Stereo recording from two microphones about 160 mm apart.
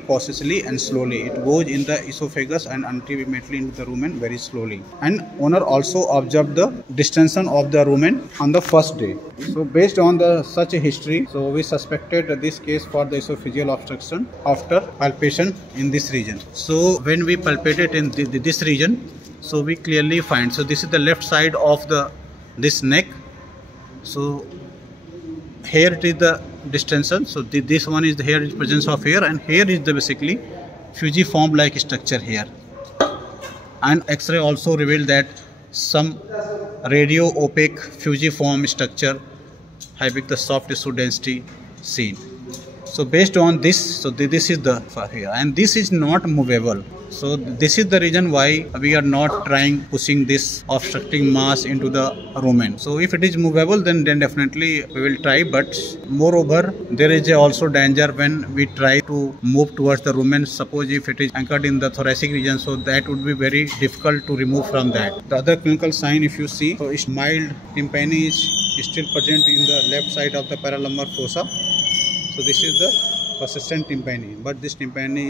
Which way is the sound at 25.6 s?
15° right (ahead or behind).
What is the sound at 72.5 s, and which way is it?
A man's voice, 15° right (ahead or behind).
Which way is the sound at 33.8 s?
10° right (ahead or behind).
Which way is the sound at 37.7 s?
5° right (ahead or behind).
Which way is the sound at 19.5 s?
10° right (ahead or behind).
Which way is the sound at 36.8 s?
10° right (ahead or behind).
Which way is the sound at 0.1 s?
5° right (ahead or behind).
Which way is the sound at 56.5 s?
15° right (ahead or behind).